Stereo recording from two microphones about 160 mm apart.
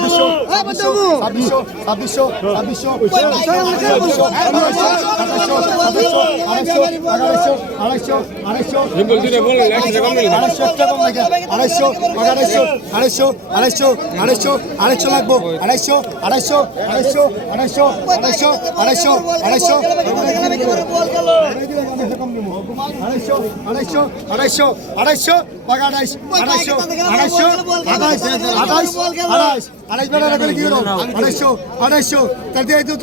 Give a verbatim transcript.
ছাব্বিশশো ছাব্বিশশো ছাব্বিশশো ছাব্বিশশো আড়াইশো আড়াইশো আড়াইশো আড়াইশো আড়াইশো আড়াইশো আড়াইশো আড়াইশো আড়াইশো লাগবো আড়াইশো আড়াইশো আড়াইশো আড়াইশো আড়াইশো আড়াইশো আড়াইশো আড়াইশো আড়াইশো আড়াইশো আড়াইশো আড়াইশো আড়াইশো আড়াইশো আড়াইশ আড়াইশ আড়াইশ আড়াইশ বেলা করে কি করো আড়াইশো আড়াইশো তার দিয়ে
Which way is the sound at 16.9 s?
70° right (ahead or behind).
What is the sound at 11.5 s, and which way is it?
Speech, 60° right (ahead or behind).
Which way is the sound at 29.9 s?
80° right.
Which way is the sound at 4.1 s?
30° left (ahead or behind).